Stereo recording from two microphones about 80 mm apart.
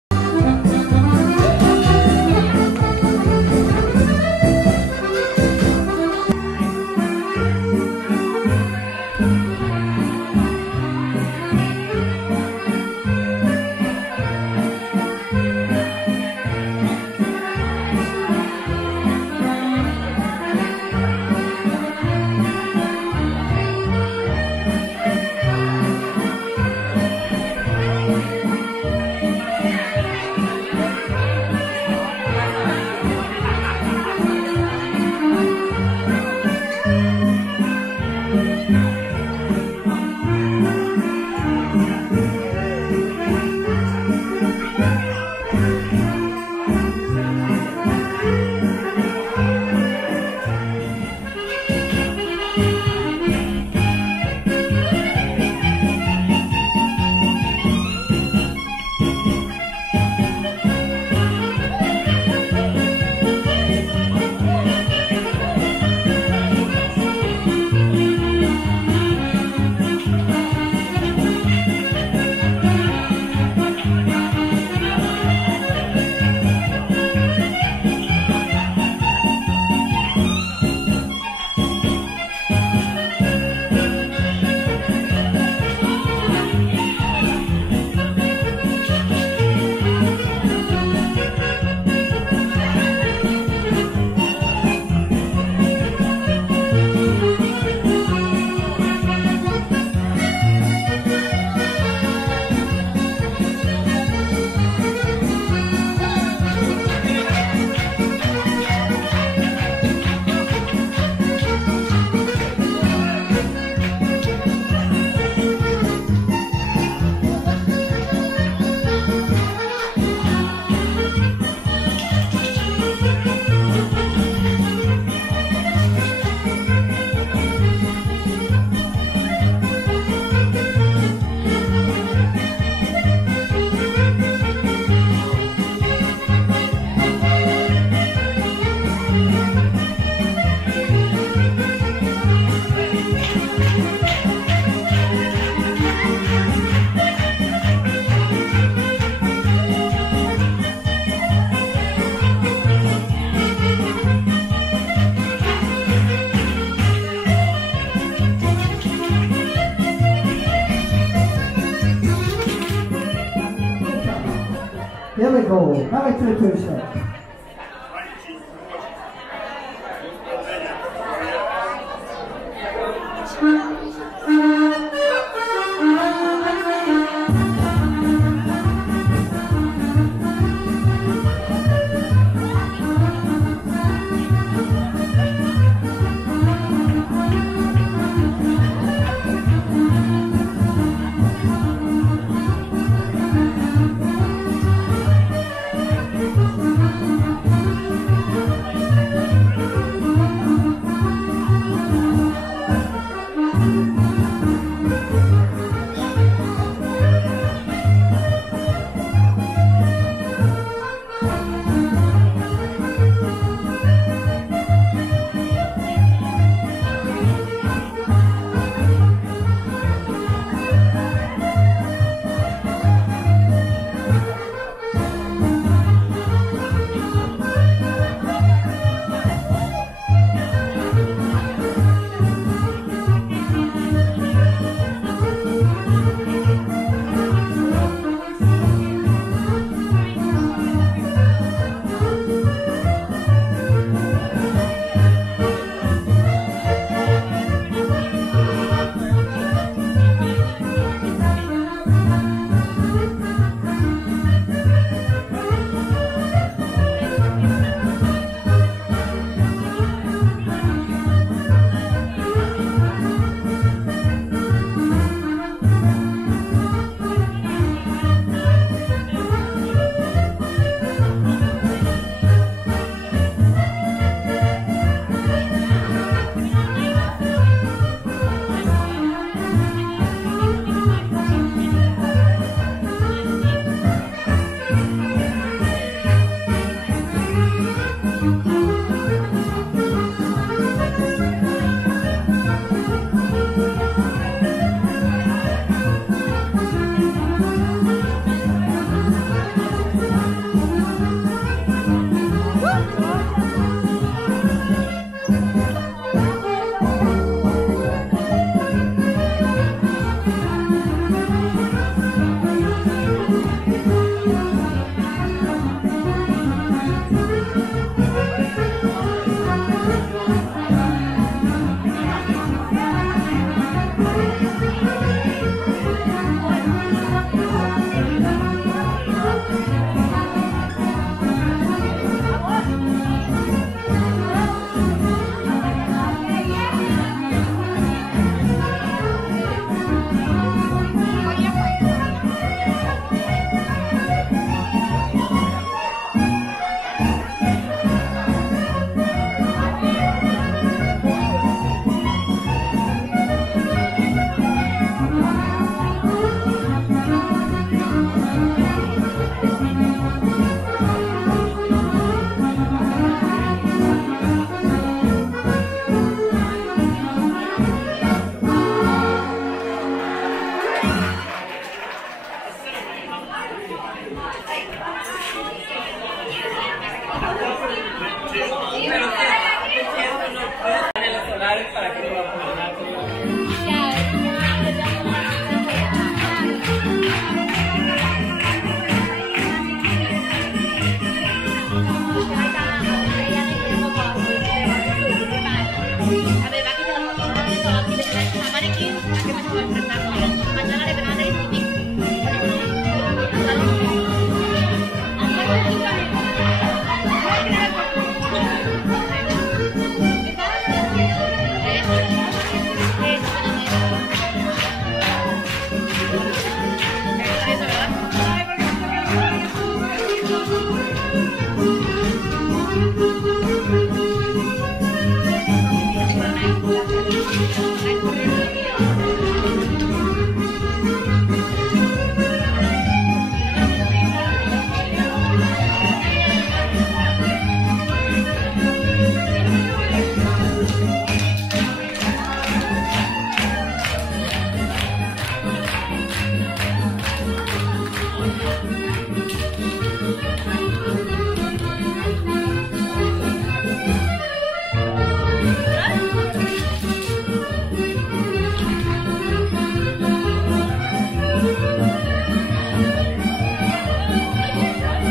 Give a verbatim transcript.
Here we go. Back to the two-step.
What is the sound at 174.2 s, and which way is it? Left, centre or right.
Music, left.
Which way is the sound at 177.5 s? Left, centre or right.
Centre.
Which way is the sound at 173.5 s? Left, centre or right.
Centre.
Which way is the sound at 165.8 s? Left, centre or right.
Centre.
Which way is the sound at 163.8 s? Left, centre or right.
Centre.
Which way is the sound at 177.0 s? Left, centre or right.
Centre.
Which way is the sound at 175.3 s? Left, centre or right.
Right.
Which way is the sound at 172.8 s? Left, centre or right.
Centre.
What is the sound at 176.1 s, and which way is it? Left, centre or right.
Music, centre.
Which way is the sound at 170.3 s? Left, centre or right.
Centre.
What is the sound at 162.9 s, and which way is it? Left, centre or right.
Music, right.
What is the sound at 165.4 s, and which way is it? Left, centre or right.
A man's voice, centre.